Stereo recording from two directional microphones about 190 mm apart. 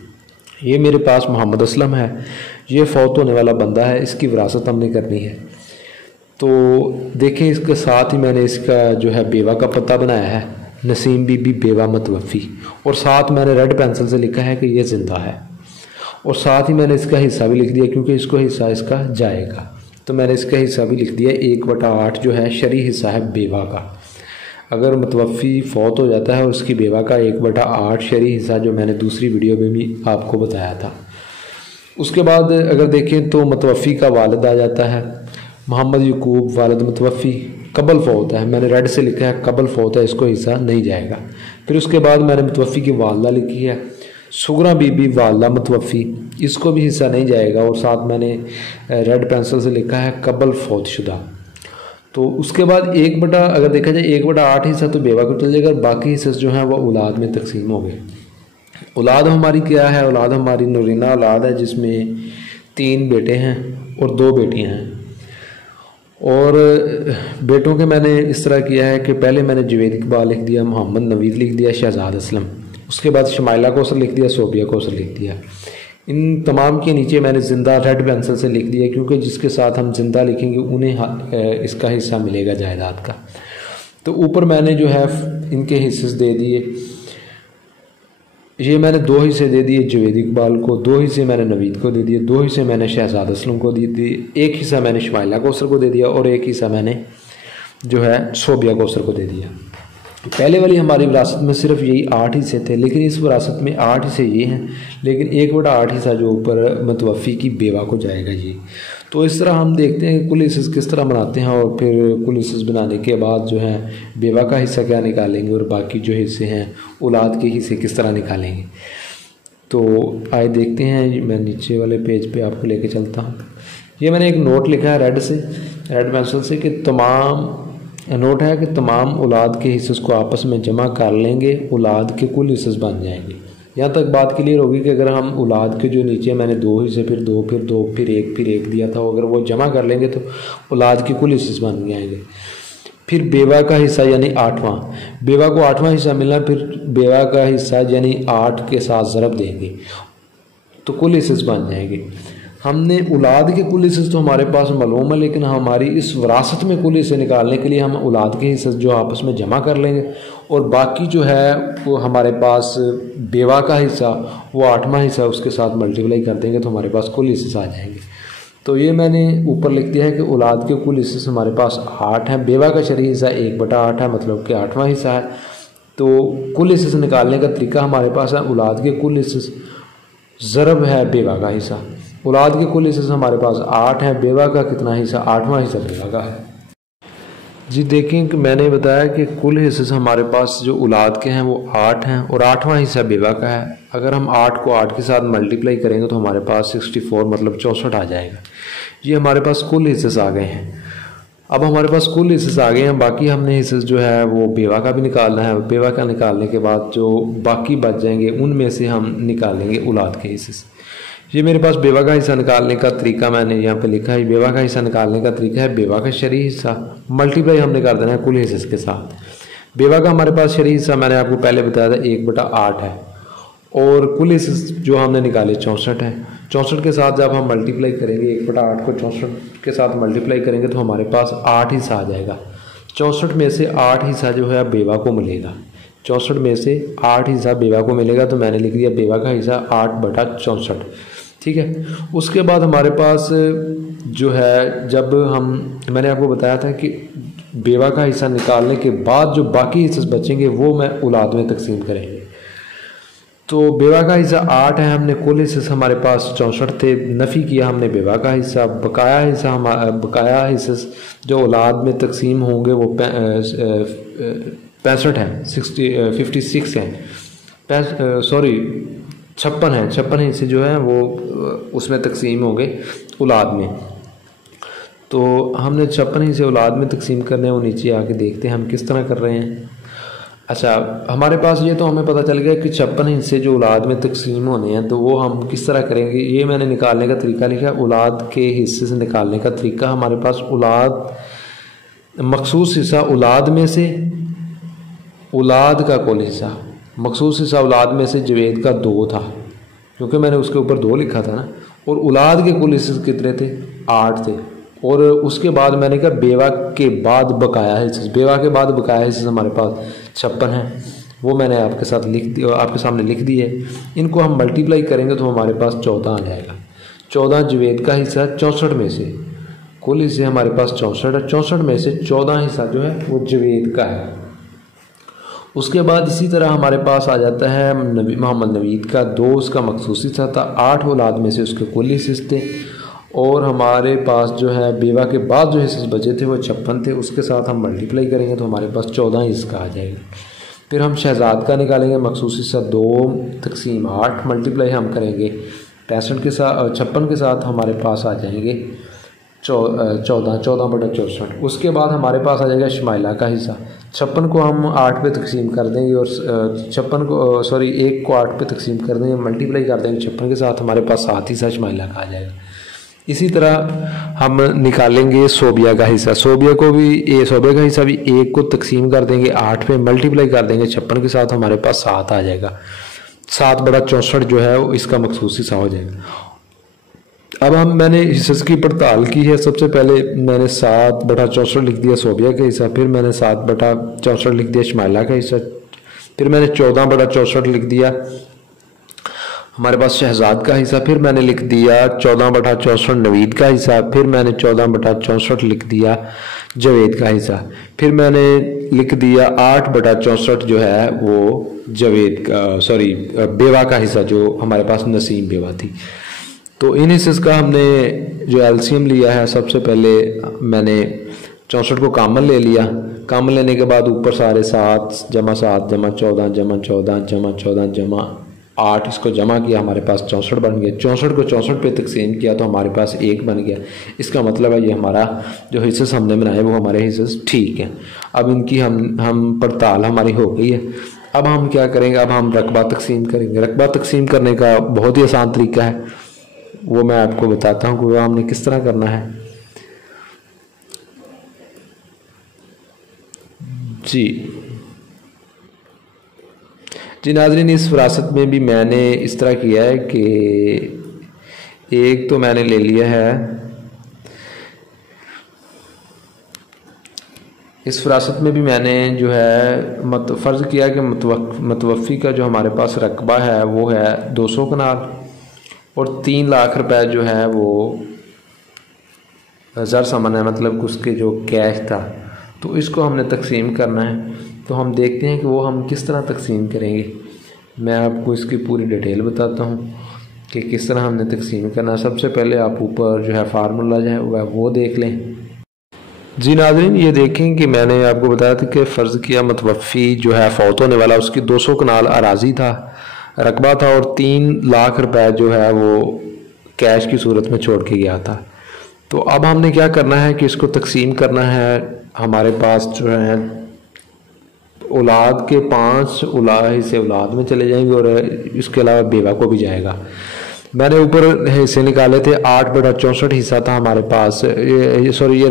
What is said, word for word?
ये मेरे पास मोहम्मद असलम है, ये फ़ौत होने वाला बंदा है, इसकी विरासत हमने करनी है। तो देखें, इसके साथ ही मैंने इसका जो है बेवा का पता बनाया है, नसीम बीबी बेवा मतवफ़ी, और साथ मैंने रेड पेंसिल से लिखा है कि ये ज़िंदा है, और साथ ही मैंने इसका हिस्सा भी लिख दिया क्योंकि इसको हिस्सा इसका जाएगा। तो मैंने इसका हिस्सा भी लिख दिया, एक बटा आठ जो है शरई हिस्सा है बेवा का। अगर मतवफ़ी फ़ौत हो जाता है और उसकी बेवा का एक बटा आठ शरई हिस्सा, जो मैंने दूसरी वीडियो में भी आपको बताया था। उसके बाद अगर देखें तो मतवफ़ी का वालिद आ जाता है, मोहम्मद यकूब वालिद मतवफ़ी, कबल फ़ौत है, मैंने रेड से लिखा है कबल फ़ौत है, इसको हिस्सा नहीं जाएगा। फिर उसके बाद मैंने मतवफ़ी की वालदा लिखी है, सुगरा बीबी वालदा मतवफ़ी, इसको भी हिस्सा नहीं जाएगा, और साथ मैंने रेड पेंसिल से लिखा है कबल फ़ौतशुदा। तो उसके बाद एक बटा अगर देखा जाए एक बटा आठ हिस्सा तो बेवा को चल जाएगा, बाकी हिस्से जो हैं वह औलाद में तकसीम हो गए। औलाद हमारी क्या है? औलाद हमारी नूरीना औलाद है, जिसमें तीन बेटे हैं और दो बेटियां हैं। और बेटों के मैंने इस तरह किया है कि पहले मैंने जवेद इकबाल लिख दिया, मोहम्मद नवीद लिख दिया, शहजाद असलम, उसके बाद शमाइला कौसर लिख दिया, सोबिया कौसर लिख दिया। इन तमाम के नीचे मैंने ज़िंदा रेड पेंसिल से लिख दिया, क्योंकि जिसके साथ हम ज़िंदा लिखेंगे उन्हें इसका हिस्सा मिलेगा जायदाद का। तो ऊपर मैंने जो है इनके हिस्से दे दिए, ये मैंने दो हिस्से दे दिए जवेद इकबाल को, दो हिस्से मैंने नवीद को दे दिए, दो हिस्से मैंने शहजाद असलम को दे दिए, एक हिस्सा मैंने शमाइला कौसर को दे दिया, और एक हिस्सा मैंने जो है सोबिया कौसर को दे दिया। पहले वाली हमारी विरासत में सिर्फ यही आठ हिस्से थे, लेकिन इस विरासत में आठ हिस्से ये हैं, लेकिन एक बटा आठ हिस्सा जो ऊपर मतवफ़ी की बेवा को जाएगा ये। तो इस तरह हम देखते हैं कुल हिस्से किस तरह बनाते हैं, और फिर कुल हिस्से बनाने के बाद जो है बेवा का हिस्सा क्या निकालेंगे, और बाकी जो हिस्से हैं औलाद के हिस्से किस तरह निकालेंगे। तो आए देखते हैं, मैं नीचे वाले पेज पे आपको लेके चलता हूँ। ये मैंने एक नोट लिखा है रेड से रेड पेंसिल से कि तमाम नोट है कि तमाम औलाद के हिस्से को आपस में जमा कर लेंगे, औलाद के कुल हिस्से बन जाएंगे। यहाँ तक बात क्लियर होगी कि अगर हम औलाद के जो नीचे मैंने दो हिस्से फिर दो फिर दो फिर एक फिर एक दिया था, अगर वो जमा कर लेंगे तो औलाद के कुल हिस्से बन जाएंगे। फिर बेवा का हिस्सा यानी आठवां, बेवा को आठवां हिस्सा मिला, फिर बेवा का हिस्सा यानी आठ के साथ ज़रब देंगे तो कुल हिस्से बन जाएंगे। हमने औलाद के कुल हिस्से तो हमारे पास मालूम है, लेकिन हमारी इस विरासत में कुल हिस्से निकालने के लिए हम औलाद के हिस्से जो आपस में जमा कर लेंगे, और बाकी जो है वो हमारे पास बेवा का हिस्सा वो आठवां हिस्सा उसके साथ मल्टीप्लाई कर देंगे तो हमारे पास कुल हिस्से आ जाएंगे। तो ये मैंने ऊपर लिख दिया है कि औलाद के कुल हिस्से हमारे पास आठ हैं, बेवा का शरई हिस्सा एक बटा आठ है, मतलब कि आठवां हिस्सा है। तो कुल हिस्से से निकालने का तरीका हमारे पास है, औलाद के कुल हिस्से ज़रब है बेवा का हिस्सा। औलाद के कुल हिस्से हमारे पास आठ है, बेवा का कितना हिस्सा? आठवां हिस्सा बेवा का है। जी देखें कि मैंने बताया कि कुल हिस्से हमारे पास जो औलाद के हैं वो आठ हैं और आठवां हिस्सा बेवा का है। अगर हम आठ को आठ के साथ मल्टीप्लाई करेंगे तो हमारे पास चौंसठ मतलब चौंसठ आ जाएगा। ये हमारे पास कुल हिस्से आ गए हैं। अब हमारे पास कुल हिस्से आ गए हैं, बाकी हमने हिस्से जो है वो बेवा का भी निकालना है। बेवा का निकालने के बाद जो बाकी बच जाएंगे उनमें से हम निकालेंगे औलाद के हिस्से। ये मेरे पास बेवा का हिस्सा निकालने का तरीका मैंने यहाँ पे लिखा है। बेवा का हिस्सा निकालने का तरीका है बेवा का शरई हिस्सा मल्टीप्लाई हमने कर देना है कुल हिस्से के साथ। बेवा का हमारे पास शरई हिस्सा मैंने आपको पहले बताया था एक बटा आठ है और कुल हिस्से जो हमने निकाले चौंसठ है। चौंसठ के साथ जब हम मल्टीप्लाई करेंगे एक बटा आठ को चौंसठ के साथ मल्टीप्लाई करेंगे तो हमारे पास आठ हिस्सा आ जाएगा। चौंसठ में से आठ हिस्सा जो है बेवा को मिलेगा। चौंसठ में से आठ हिस्सा बेवा को मिलेगा तो मैंने लिख दिया बेवा का हिस्सा आठ बटा चौंसठ। ठीक है। उसके बाद हमारे पास जो है जब हम मैंने आपको बताया था कि बेवा का हिस्सा निकालने के बाद जो बाकी हिस्से बचेंगे वो मैं औलाद में तकसीम करेंगे। तो बेवा का हिस्सा आठ है, हमने कुल हिस्से हमारे पास चौंसठ थे, नफ़ी किया हमने बेवा का हिस्सा। बकाया हिस्सा हमारा बकाया हिस्से जो औलाद में तकसीम होंगे वो पैंसठ हैं सिक्सटी फिफ्टी सिक्स हैं सॉरी छप्पन है छप्पन हिस्से जो है वो उसमें तकसीम होंगे औलाद में। तो हमने छप्पन हिस्से औलाद में तकसीम करने हैं, वो नीचे आके देखते हैं हम किस तरह कर रहे हैं। अच्छा, हमारे पास ये तो हमें पता चल गया कि छप्पन हिस्से जो औलाद में तकसीम होने हैं तो वो हम किस तरह करेंगे। ये मैंने निकालने का तरीका लिखा है, औलाद के हिस्से से निकालने का तरीका। हमारे पास औलाद मखसूस हिस्सा औलाद में से, औलाद का कुल हिस्सा, मखसूस हिस्सा औलाद में से जवेद का दो था क्योंकि मैंने उसके ऊपर दो लिखा था ना, और औलाद के कुल हिस्से कितने थे, आठ थे। और उसके बाद मैंने कहा बेवा के बाद बकाया हिस्से, बेवा के बाद बकाया हिस्से हमारे पास छप्पन है, वो मैंने आपके साथ लिख दी, आपके सामने लिख दी है। इनको हम मल्टीप्लाई करेंगे तो हमारे पास चौदह आ जाएगा। चौदह जवेद का हिस्सा, चौंसठ में से कुल हिस्से हमारे पास चौंसठ है, चौंसठ में से चौदह हिस्सा जो है वो जवेद का है। उसके बाद इसी तरह हमारे पास आ जाता है नबी मोहम्मद नवीद का, दो उसका मखसूस हिस्सा था, आठ औलाद में से उसके कुल हिस्से थे, और हमारे पास जो है बेवा के बाद जो हिस्से बचे थे वो छप्पन थे, उसके साथ हम मल्टीप्लाई करेंगे तो हमारे पास चौदह इसका आ जाएगा। फिर हम शहजाद का निकालेंगे, मखसूस हिस्सा दो तकसीम आठ, मल्टीप्लाई हम करेंगे पैंसठ के साथ, छप्पन के साथ हमारे पास आ जाएंगे चौदह, चौदह बटा चौंसठ। उसके बाद हमारे पास आ जाएगा शमाइला का हिस्सा, छप्पन को हम आठ पे तकसीम कर देंगे और छप्पन को सॉरी एक को आठ पे तकसीम कर देंगे, मल्टीप्लाई कर देंगे छप्पन के साथ, हमारे पास सात हिस्सा शमाइला का आ जाएगा। इसी तरह हम निकालेंगे सोबिया का हिस्सा, सोबिया को भी ए सोबिया का हिस्सा भी एक को तकसीम कर देंगे आठ पे, मल्टीप्लाई कर देंगे छप्पन के साथ, हमारे पास सात आ जाएगा। सात बड़ा चौंसठ जो है इसका मखसूस हिस्सा हो जाएगा। अब हम मैंने हिस्से की पड़ताल की है। सबसे पहले मैंने सात बटा चौंसठ लिख दिया सोबिया का हिस्सा, फिर मैंने सात बटा चौंसठ लिख दिया शमाइला का हिस्सा, फिर मैंने चौदह बटा चौंसठ लिख दिया हमारे पास शहजाद का हिस्सा, फिर मैंने लिख दिया चौदह बटा चौंसठ नवीद का हिस्सा, फिर मैंने चौदह बटा चौंसठ लिख दिया जवेद का हिस्सा, फिर मैंने लिख दिया आठ बटा चौंसठ जो है वो जवेद का सॉरी बेवा का हिस्सा जो हमारे पास नसीम बेवा थी। तो इन हिस्से का हमने जो एलसीएम लिया है, सबसे पहले मैंने चौंसठ को कामन ले लिया, कामन लेने के बाद ऊपर सारे सात जमा सात जमा चौदह जमा चौदह जमा चौदह जमा आठ, इसको जमा किया, हमारे पास चौंसठ बन गया। चौंसठ को चौंसठ पे तकसीम किया तो हमारे पास एक बन गया। इसका मतलब है ये हमारा जो हिस्से हमने बनाए वो हमारे हिस्से ठीक हैं। अब इनकी हम हम पड़ताल हमारी हो गई है। अब हम क्या करेंगे, अब हम रकबा तकसीम करेंगे। रकबा तकसीम करने का बहुत ही आसान तरीका है, वो मैं आपको बताता हूँ कि वो हमने किस तरह करना है। जी जी नाज़रीन, इस विरासत में भी मैंने इस तरह किया है कि एक तो मैंने ले लिया है, इस विरासत में भी मैंने जो है मत फ़र्ज़ किया कि मतवफ़ी का जो हमारे पास रकबा है वो है दो सौ कनाल और तीन लाख रुपए जो है वो ज़र सामान है, मतलब उसके जो कैश था, तो इसको हमने तकसीम करना है। तो हम देखते हैं कि वो हम किस तरह तकसीम करेंगे। मैं आपको इसकी पूरी डिटेल बताता हूँ कि किस तरह हमने तकसीम करना है। सबसे पहले आप ऊपर जो है फार्मूला जो है वह वो देख लें। जी नाज़रीन, ये देखें कि मैंने आपको बताया था कि फ़र्ज़ किया मतवफ़ी जो है फ़ौत होने वाला, उसकी दो सौ कनाल अराज़ी था, रकबा था और तीन लाख रुपए जो है वो कैश की सूरत में छोड़ के गया था। तो अब हमने क्या करना है कि इसको तकसीम करना है। हमारे पास जो है औलाद के पाँच औलाद हिस्से औलाद में चले जाएंगे और इसके अलावा बेवा को भी जाएगा। मैंने ऊपर हिस्से निकाले थे, आठ बटा चौंसठ हिस्सा था हमारे पास, सॉरी ये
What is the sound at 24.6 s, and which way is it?
Speech, 45° left (ahead or behind).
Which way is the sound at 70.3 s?
45° left (ahead or behind).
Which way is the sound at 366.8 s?
60° left (ahead or behind).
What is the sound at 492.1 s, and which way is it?
A man's voice, 55° left (ahead or behind).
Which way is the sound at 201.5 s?
40° left (ahead or behind).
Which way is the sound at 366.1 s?
75° left (ahead or behind).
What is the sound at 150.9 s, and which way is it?
A man's voice, 35° left (ahead or behind).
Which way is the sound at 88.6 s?
40° left (ahead or behind).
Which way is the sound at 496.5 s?
50° left (ahead or behind).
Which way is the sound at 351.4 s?
30° left (ahead or behind).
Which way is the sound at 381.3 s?
55° left (ahead or behind).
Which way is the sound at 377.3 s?
55° left (ahead or behind).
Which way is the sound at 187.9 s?
40° left (ahead or behind).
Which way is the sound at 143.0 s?
40° left (ahead or behind).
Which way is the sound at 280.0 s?
40° left (ahead or behind).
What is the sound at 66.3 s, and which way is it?
A man's voice, 50° left (ahead or behind).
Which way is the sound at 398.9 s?
55° left (ahead or behind).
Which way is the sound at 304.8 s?
30° left (ahead or behind).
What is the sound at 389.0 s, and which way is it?
A man's voice, 55° left (ahead or behind).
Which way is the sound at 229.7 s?
45° left (ahead or behind).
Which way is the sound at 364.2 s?
60° left (ahead or behind).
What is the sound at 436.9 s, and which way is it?
A man's voice, 50° left (ahead or behind).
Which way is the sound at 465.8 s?
25° left (ahead or behind).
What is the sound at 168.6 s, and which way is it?
A man's voice, 25° left (ahead or behind).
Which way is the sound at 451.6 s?
50° left (ahead or behind).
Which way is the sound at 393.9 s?
50° left (ahead or behind).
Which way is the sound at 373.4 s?
55° left (ahead or behind).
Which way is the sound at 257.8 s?
40° left (ahead or behind).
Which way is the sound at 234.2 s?
45° left (ahead or behind).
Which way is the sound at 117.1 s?
45° left (ahead or behind).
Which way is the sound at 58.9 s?
55° left (ahead or behind).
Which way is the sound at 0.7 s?
45° left (ahead or behind).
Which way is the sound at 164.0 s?
30° left (ahead or behind).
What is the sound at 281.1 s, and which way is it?
A man's voice, 35° left (ahead or behind).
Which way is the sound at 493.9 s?
50° left (ahead or behind).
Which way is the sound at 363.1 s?
30° left (ahead or behind).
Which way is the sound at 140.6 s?
40° left (ahead or behind).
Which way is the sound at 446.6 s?
50° left (ahead or behind).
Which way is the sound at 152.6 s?
50° left (ahead or behind).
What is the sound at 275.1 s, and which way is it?
A man's voice, 40° left (ahead or behind).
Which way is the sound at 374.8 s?
50° left (ahead or behind).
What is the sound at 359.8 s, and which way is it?
Speech, 35° left (ahead or behind).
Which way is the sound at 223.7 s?
40° left (ahead or behind).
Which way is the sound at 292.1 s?
35° left (ahead or behind).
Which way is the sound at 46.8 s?
40° left (ahead or behind).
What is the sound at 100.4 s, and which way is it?
A man's voice, 35° left (ahead or behind).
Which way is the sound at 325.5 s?
35° left (ahead or behind).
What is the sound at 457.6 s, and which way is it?
Speech, 20° left (ahead or behind).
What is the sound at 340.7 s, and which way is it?
Speech, 30° left (ahead or behind).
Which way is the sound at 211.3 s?
45° left (ahead or behind).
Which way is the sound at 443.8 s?
45° left (ahead or behind).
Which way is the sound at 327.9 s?
30° left (ahead or behind).